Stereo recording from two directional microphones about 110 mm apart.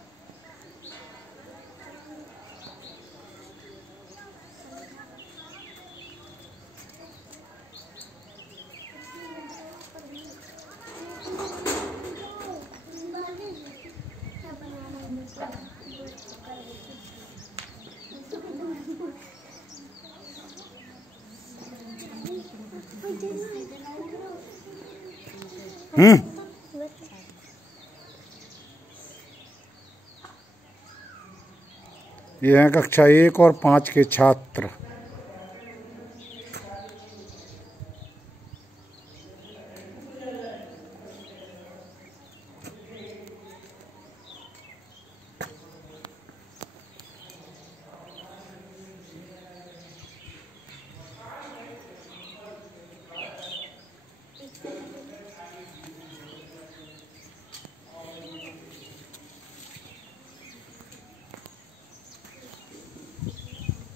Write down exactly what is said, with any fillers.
हम्म ये हैं कक्षा एक और पाँच के छात्र।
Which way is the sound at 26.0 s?
30° left (ahead or behind).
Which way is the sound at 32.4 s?
20° left (ahead or behind).